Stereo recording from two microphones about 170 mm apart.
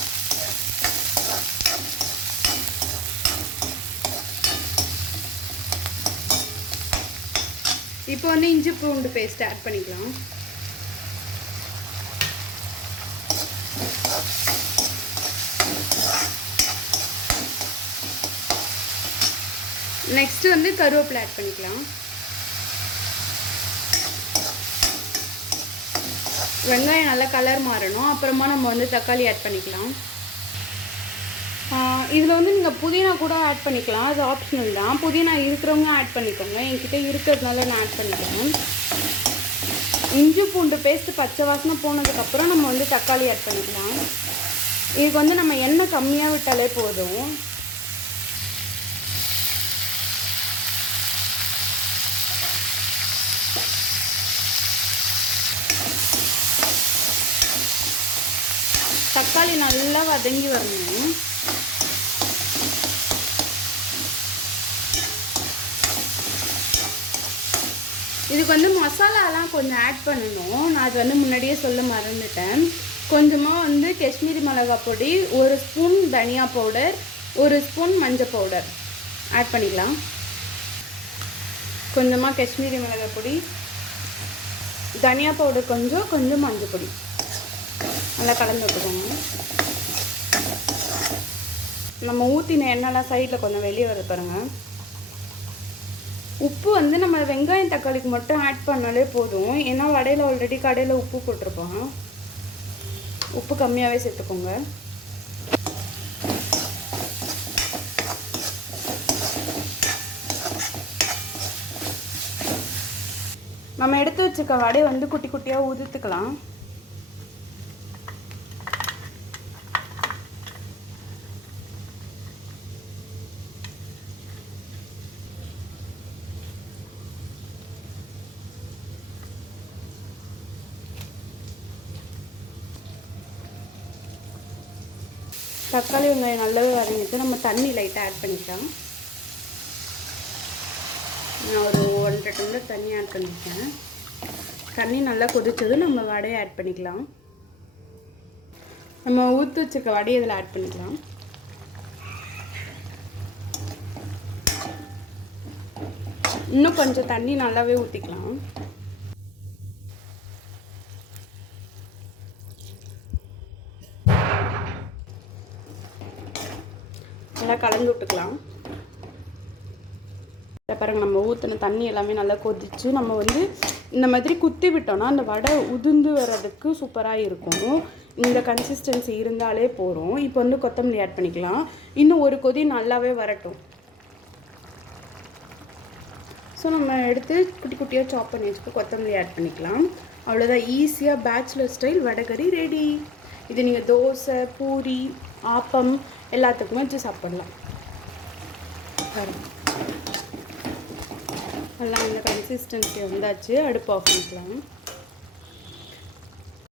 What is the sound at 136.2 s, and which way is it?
Speech, 40° left (ahead or behind).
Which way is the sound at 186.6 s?
40° left (ahead or behind).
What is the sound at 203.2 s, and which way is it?
A woman's voice, 45° left (ahead or behind).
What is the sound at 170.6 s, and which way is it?
A woman's voice, 35° left (ahead or behind).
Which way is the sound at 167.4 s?
40° left (ahead or behind).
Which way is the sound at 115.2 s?
20° left (ahead or behind).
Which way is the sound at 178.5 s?
35° left (ahead or behind).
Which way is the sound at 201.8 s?
40° left (ahead or behind).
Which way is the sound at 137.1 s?
45° left (ahead or behind).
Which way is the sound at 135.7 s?
40° left (ahead or behind).